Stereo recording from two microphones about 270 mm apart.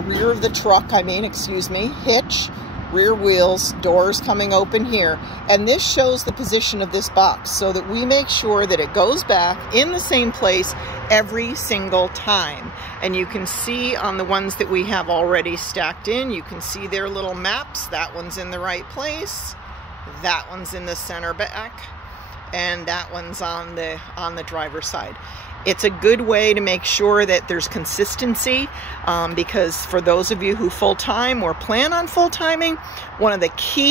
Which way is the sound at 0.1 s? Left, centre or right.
Left.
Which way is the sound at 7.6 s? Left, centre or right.
Centre.